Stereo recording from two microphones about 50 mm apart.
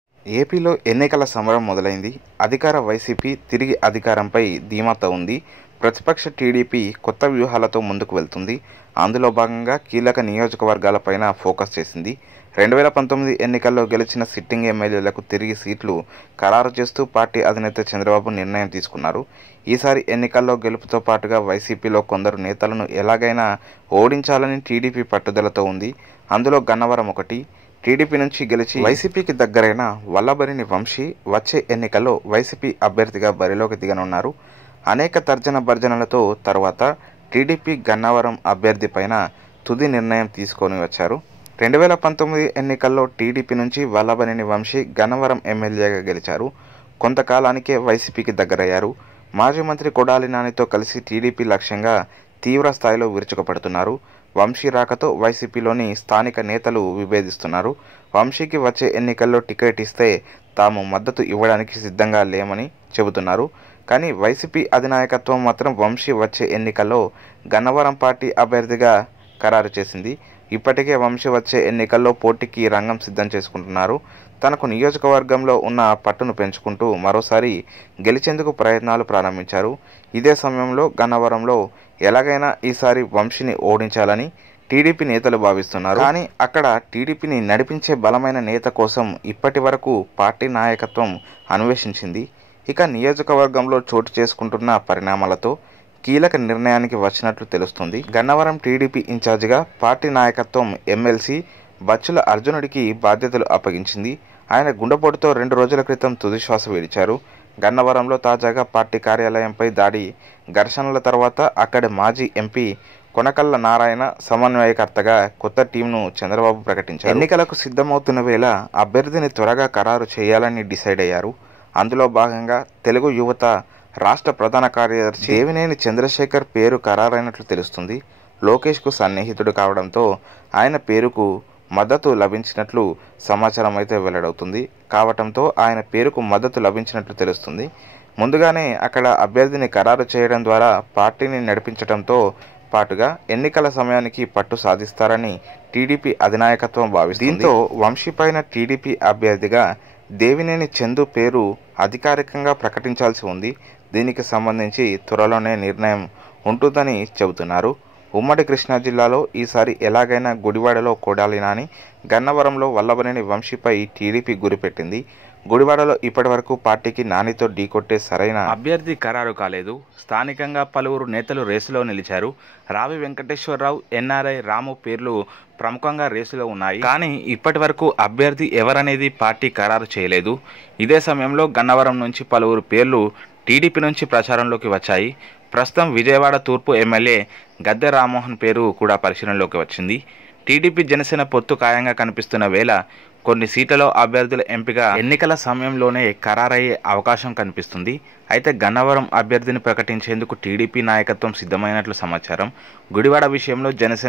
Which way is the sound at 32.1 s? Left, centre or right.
Right.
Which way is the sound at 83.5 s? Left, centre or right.
Right.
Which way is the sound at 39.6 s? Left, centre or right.
Right.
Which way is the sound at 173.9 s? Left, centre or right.
Right.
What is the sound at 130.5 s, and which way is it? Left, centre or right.
Speech, right.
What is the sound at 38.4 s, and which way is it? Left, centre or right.
Speech, right.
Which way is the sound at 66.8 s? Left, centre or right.
Right.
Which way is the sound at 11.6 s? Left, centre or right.
Right.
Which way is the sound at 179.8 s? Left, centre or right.
Right.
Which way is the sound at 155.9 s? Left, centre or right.
Centre.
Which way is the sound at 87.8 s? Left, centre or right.
Right.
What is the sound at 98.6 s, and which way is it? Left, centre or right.
A man's voice, right.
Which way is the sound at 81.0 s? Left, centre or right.
Right.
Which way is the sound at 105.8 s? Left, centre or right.
Right.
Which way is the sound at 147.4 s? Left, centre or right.
Right.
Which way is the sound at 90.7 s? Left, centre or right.
Right.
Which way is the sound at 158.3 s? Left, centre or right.
Right.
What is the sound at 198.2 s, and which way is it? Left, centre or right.
A man's voice, right.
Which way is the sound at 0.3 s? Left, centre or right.
Right.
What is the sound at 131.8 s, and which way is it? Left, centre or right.
Speech, right.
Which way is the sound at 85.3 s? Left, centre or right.
Right.